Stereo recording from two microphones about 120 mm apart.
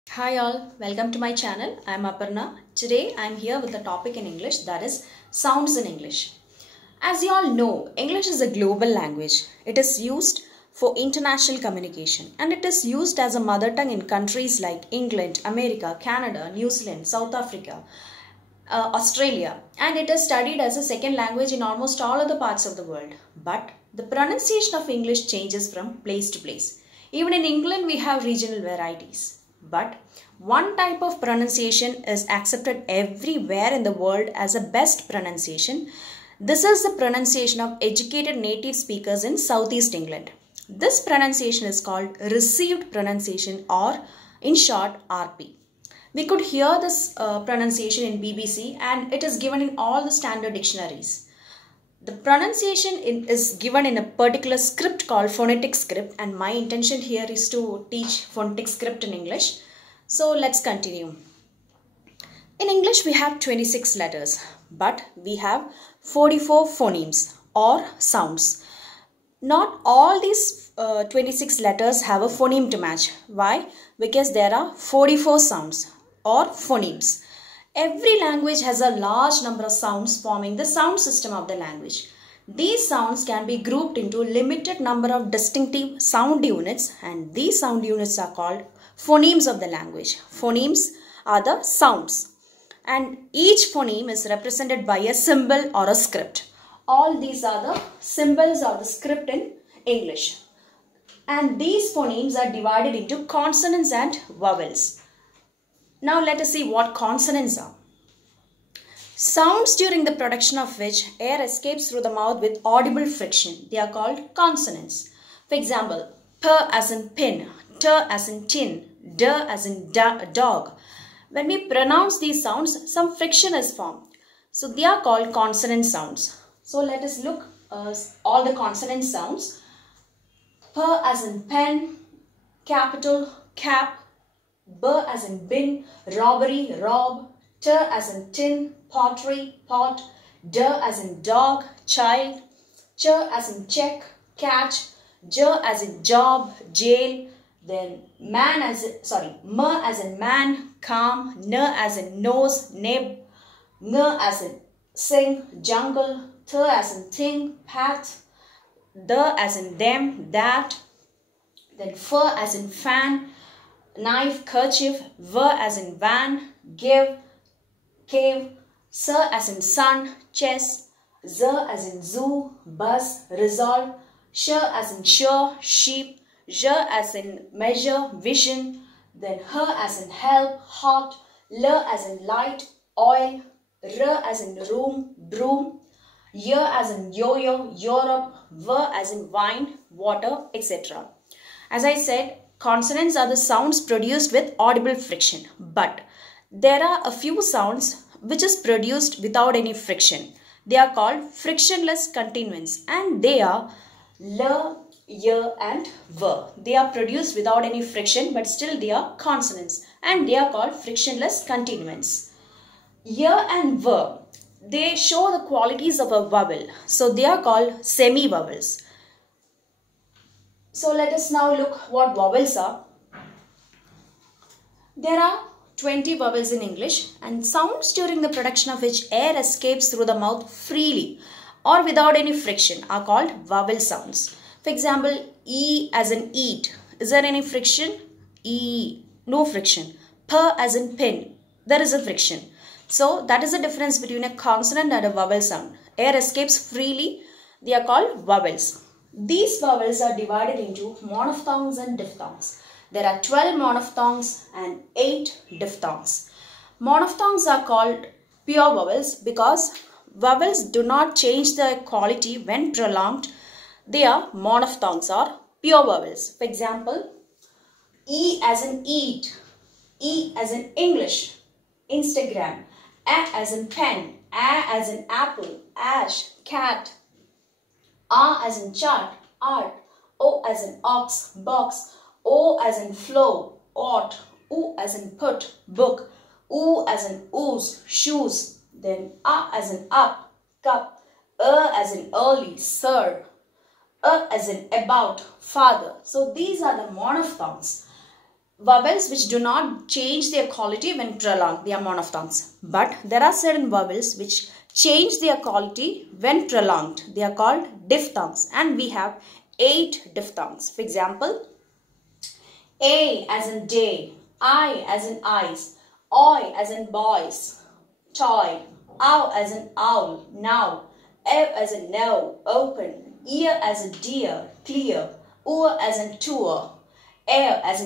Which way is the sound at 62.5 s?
15° right (ahead or behind).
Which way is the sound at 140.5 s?
5° right (ahead or behind).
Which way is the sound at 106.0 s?
10° right (ahead or behind).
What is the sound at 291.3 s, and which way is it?
A woman's voice, 5° right (ahead or behind).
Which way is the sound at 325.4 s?
5° right (ahead or behind).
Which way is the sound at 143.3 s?
5° right (ahead or behind).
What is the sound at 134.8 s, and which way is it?
A woman's voice, centre (ahead or behind).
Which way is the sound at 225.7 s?
10° right (ahead or behind).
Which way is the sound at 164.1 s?
5° right (ahead or behind).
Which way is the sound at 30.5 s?
10° right (ahead or behind).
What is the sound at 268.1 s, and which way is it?
A woman's voice, 5° right (ahead or behind).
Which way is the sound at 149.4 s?
5° right (ahead or behind).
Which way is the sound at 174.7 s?
10° right (ahead or behind).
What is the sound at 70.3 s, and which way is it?
A woman's voice, 15° right (ahead or behind).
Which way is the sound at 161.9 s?
5° right (ahead or behind).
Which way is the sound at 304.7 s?
15° right (ahead or behind).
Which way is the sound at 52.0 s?
5° right (ahead or behind).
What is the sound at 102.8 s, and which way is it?
A woman's voice, 15° right (ahead or behind).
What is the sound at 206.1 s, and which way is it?
A woman's voice, 5° right (ahead or behind).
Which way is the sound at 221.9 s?
5° right (ahead or behind).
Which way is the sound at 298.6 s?
10° right (ahead or behind).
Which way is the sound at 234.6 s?
15° right (ahead or behind).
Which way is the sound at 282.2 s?
5° right (ahead or behind).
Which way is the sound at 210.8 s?
5° right (ahead or behind).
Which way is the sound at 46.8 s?
15° right (ahead or behind).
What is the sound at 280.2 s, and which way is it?
A woman's voice, centre (ahead or behind).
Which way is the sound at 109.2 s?
20° right (ahead or behind).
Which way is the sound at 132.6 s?
5° right (ahead or behind).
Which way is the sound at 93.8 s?
15° right (ahead or behind).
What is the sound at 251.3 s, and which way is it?
A woman's voice, 10° right (ahead or behind).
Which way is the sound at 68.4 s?
15° right (ahead or behind).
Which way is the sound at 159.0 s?
5° right (ahead or behind).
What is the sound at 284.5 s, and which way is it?
Speech, 10° right (ahead or behind).